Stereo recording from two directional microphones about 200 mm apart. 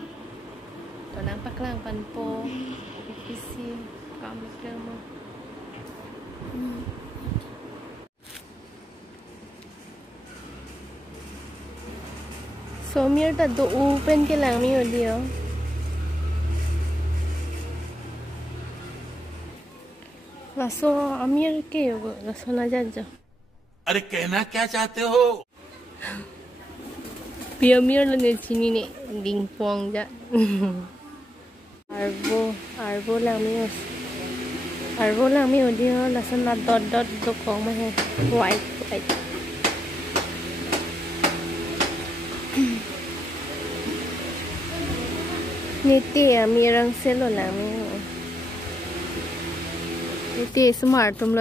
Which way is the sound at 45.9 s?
15° left (ahead or behind).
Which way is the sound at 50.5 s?
15° left (ahead or behind).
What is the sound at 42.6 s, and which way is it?
Music, 5° left (ahead or behind).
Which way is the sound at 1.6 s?
Centre (ahead or behind).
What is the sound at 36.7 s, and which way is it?
Speech, 5° left (ahead or behind).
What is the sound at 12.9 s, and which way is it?
Speech, 5° left (ahead or behind).